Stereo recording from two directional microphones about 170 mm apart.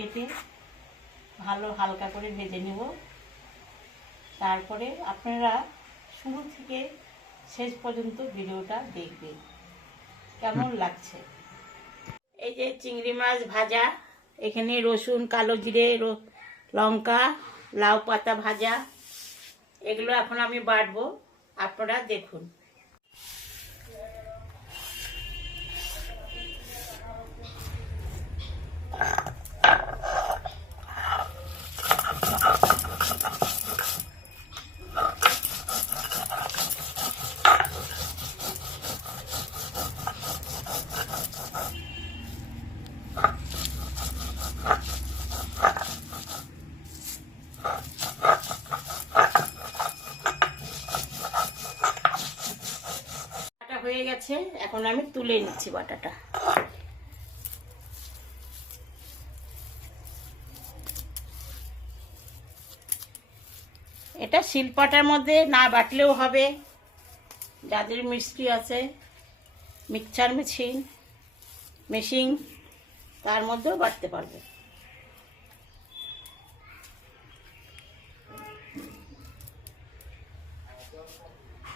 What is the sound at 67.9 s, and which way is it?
Speech, 10° right (ahead or behind).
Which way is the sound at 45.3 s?
15° right (ahead or behind).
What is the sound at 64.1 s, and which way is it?
A woman's voice, 5° right (ahead or behind).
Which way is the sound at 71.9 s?
10° right (ahead or behind).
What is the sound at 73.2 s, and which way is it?
Speech, 25° right (ahead or behind).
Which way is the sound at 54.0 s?
Centre (ahead or behind).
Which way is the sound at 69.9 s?
10° right (ahead or behind).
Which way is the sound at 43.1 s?
10° right (ahead or behind).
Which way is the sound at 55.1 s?
10° right (ahead or behind).